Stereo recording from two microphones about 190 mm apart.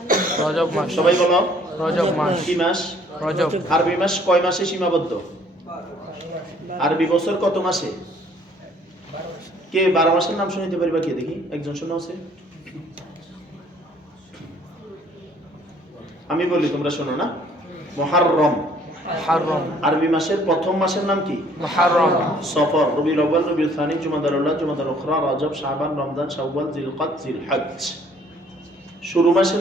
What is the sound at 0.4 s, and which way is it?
A man's voice, centre (ahead or behind).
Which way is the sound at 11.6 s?
Centre (ahead or behind).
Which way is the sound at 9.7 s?
Centre (ahead or behind).